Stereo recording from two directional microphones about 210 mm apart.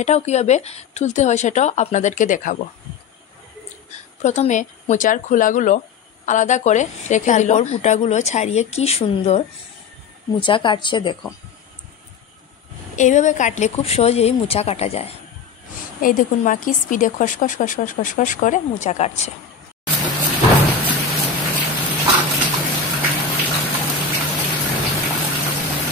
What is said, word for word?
এটাও কীভাবে তুলতে হয় সেটাও আপনাদেরকে দেখাবো। প্রথমে মোচার খোলাগুলো আলাদা করে রেখে দিল, বুটাগুলো ছাড়িয়ে কি সুন্দর মোচা কাটছে দেখো। এইভাবে কাটলে খুব সহজেই মোচা কাটা যায়। এই দেখুন মা কি স্পিডে খসখস খসখস খসখস করে মোচা কাটছে।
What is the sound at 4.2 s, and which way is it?
A woman's voice, 35° left (ahead or behind).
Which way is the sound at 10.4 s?
25° left (ahead or behind).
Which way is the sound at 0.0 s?
30° left (ahead or behind).